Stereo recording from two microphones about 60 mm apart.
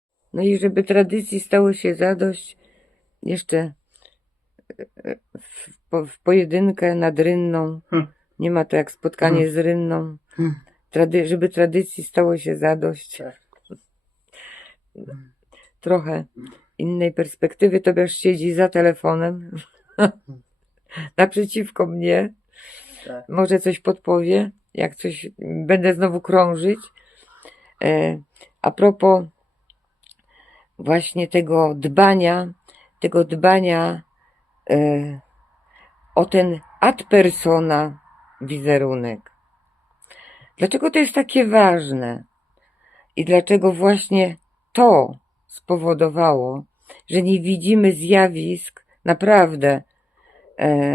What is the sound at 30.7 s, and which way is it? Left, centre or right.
Speech, right.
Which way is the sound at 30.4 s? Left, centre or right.
Centre.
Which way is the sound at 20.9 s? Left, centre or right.
Centre.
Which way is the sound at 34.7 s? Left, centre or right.
Centre.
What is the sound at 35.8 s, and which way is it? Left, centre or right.
Speech, right.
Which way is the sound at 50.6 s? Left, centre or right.
Centre.